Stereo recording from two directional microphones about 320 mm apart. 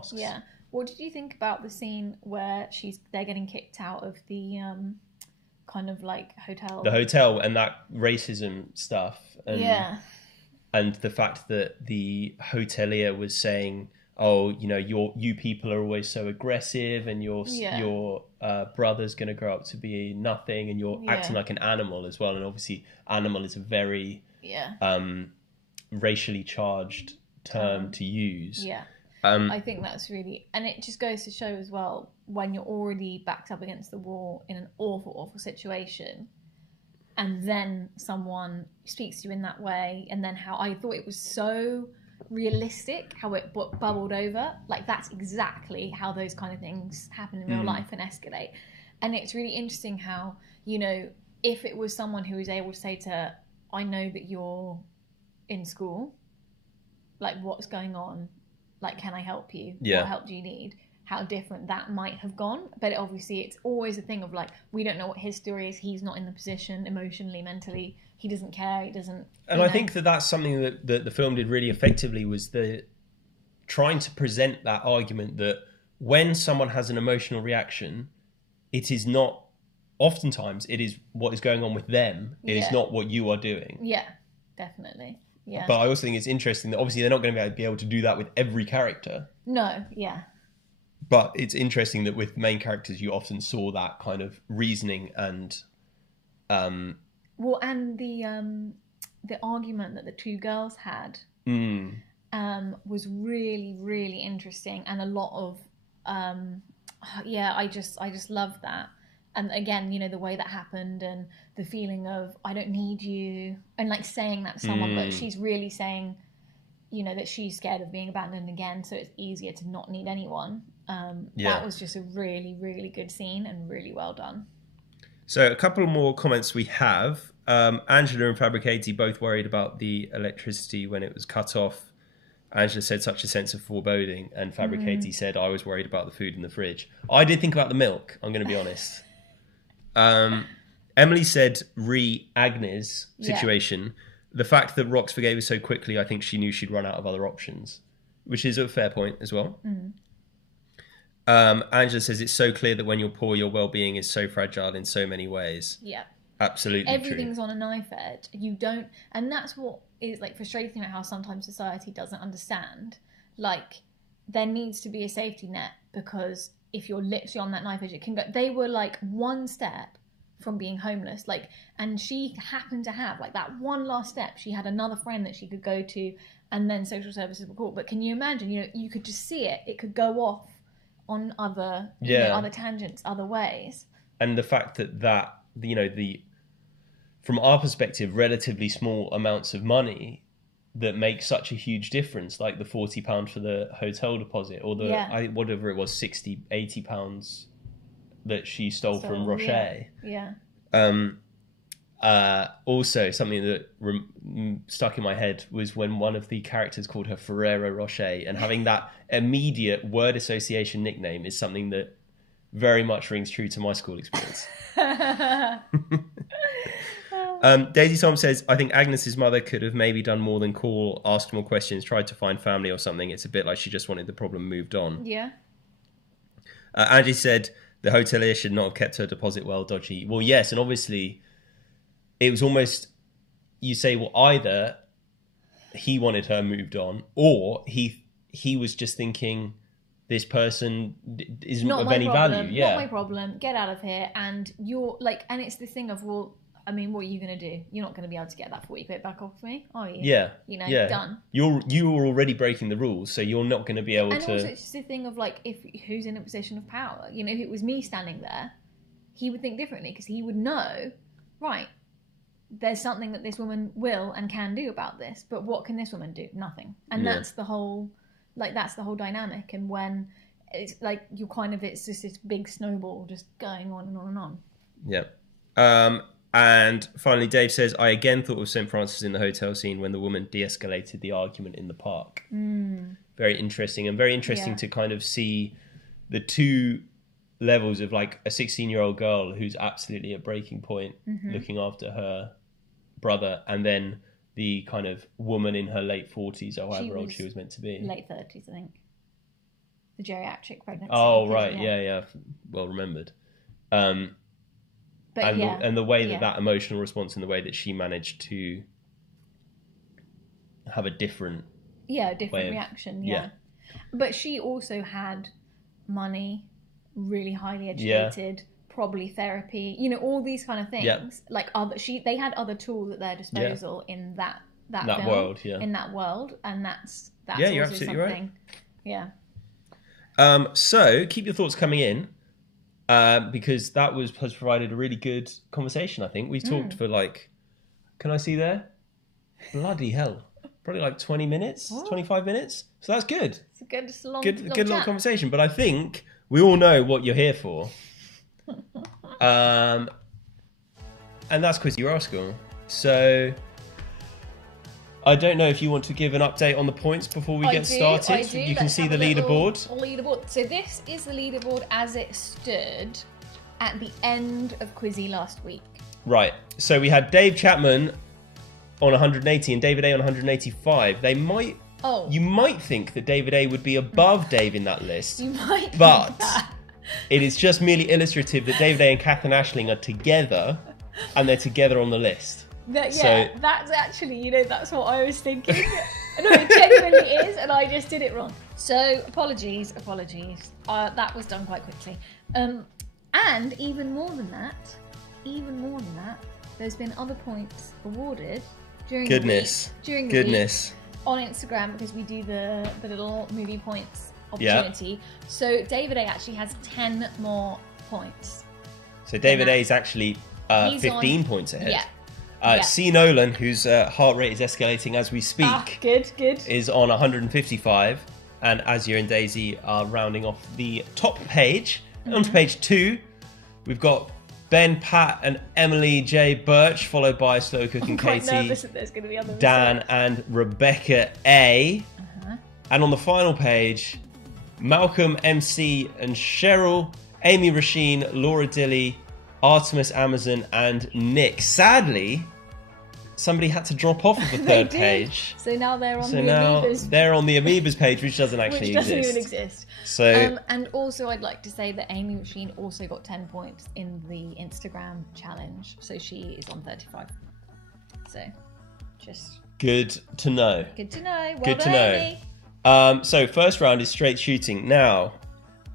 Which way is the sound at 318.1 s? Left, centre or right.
Centre.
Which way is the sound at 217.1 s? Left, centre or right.
Centre.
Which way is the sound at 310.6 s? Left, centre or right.
Left.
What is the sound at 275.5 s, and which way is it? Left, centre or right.
Speech, left.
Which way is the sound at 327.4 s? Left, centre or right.
Left.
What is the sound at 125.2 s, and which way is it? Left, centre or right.
Speech, left.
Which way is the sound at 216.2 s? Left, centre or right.
Centre.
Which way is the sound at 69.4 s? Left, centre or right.
Left.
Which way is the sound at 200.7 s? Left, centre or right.
Left.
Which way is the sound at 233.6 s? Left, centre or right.
Left.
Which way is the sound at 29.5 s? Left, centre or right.
Centre.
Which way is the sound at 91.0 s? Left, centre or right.
Left.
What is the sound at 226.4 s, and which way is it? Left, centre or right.
Speech, left.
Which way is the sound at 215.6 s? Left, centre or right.
Left.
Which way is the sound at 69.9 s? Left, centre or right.
Left.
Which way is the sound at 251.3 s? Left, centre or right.
Left.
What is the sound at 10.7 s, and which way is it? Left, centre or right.
Speech, left.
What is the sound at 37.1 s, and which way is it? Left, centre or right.
A woman's voice, centre.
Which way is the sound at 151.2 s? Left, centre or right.
Left.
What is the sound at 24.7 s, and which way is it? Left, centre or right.
Speech, left.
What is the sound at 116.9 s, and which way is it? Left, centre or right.
A woman's voice, centre.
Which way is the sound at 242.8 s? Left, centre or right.
Centre.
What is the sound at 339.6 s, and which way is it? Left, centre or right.
Speech, left.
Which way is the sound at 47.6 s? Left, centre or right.
Centre.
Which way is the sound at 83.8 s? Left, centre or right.
Centre.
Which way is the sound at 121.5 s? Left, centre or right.
Centre.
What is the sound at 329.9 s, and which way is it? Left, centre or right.
Speech, left.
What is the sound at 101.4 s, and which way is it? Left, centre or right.
Speech, left.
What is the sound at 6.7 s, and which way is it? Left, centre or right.
Speech, left.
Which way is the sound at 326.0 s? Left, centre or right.
Centre.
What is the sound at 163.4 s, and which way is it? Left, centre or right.
A woman's voice, centre.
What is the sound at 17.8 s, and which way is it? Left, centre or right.
Speech, left.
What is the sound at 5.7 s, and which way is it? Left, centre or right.
A woman's voice, centre.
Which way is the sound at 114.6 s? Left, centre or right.
Left.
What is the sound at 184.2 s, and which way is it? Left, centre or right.
Speech, left.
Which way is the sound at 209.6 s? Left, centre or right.
Left.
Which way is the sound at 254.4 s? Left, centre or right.
Centre.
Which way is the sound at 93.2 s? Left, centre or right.
Left.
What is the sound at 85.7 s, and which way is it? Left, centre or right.
Speech, left.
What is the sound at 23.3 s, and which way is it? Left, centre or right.
Speech, left.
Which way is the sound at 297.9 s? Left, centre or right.
Centre.